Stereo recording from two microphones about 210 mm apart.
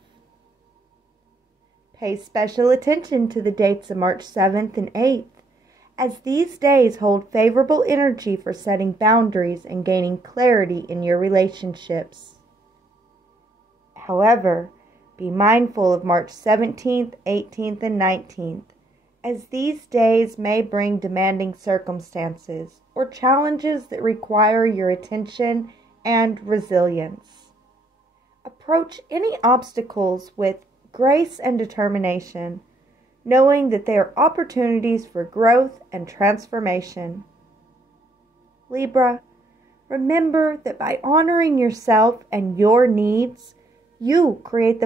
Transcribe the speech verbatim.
Pay special attention to the dates of March seventh and eighth, as these days hold favorable energy for setting boundaries and gaining clarity in your relationships. However, be mindful of March seventeenth, eighteenth, and nineteenth, as these days may bring demanding circumstances or challenges that require your attention and resilience. Approach any obstacles with grace and determination, knowing that they are opportunities for growth and transformation. Libra, remember that by honoring yourself and your needs, you create the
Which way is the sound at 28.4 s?
20° right (ahead or behind).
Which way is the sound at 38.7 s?
15° right (ahead or behind).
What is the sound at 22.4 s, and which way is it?
Speech, 15° right (ahead or behind).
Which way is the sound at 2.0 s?
15° right (ahead or behind).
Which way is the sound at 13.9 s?
10° right (ahead or behind).